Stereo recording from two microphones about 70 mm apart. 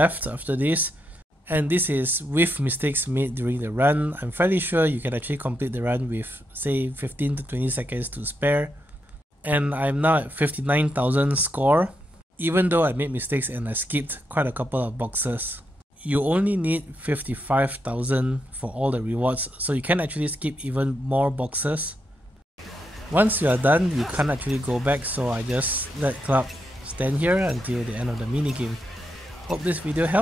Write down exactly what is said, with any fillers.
left after this, and this is with mistakes made during the run. I'm fairly sure you can actually complete the run with say fifteen to twenty seconds to spare, and I'm now at fifty-nine thousand score, even though I made mistakes and I skipped quite a couple of boxes. You only need fifty-five thousand for all the rewards, so you can actually skip even more boxes. Once you are done, you can't actually go back, so I just let Club stand here until the end of the minigame. Hope this video helped.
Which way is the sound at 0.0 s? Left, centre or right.
Right.